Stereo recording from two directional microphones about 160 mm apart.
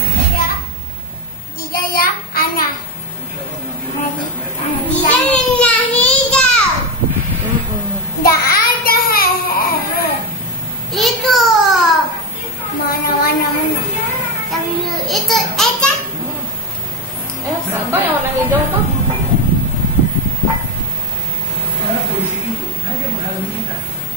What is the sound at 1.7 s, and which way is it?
Child singing, 65° left (ahead or behind).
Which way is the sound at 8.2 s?
70° left (ahead or behind).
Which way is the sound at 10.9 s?
Centre (ahead or behind).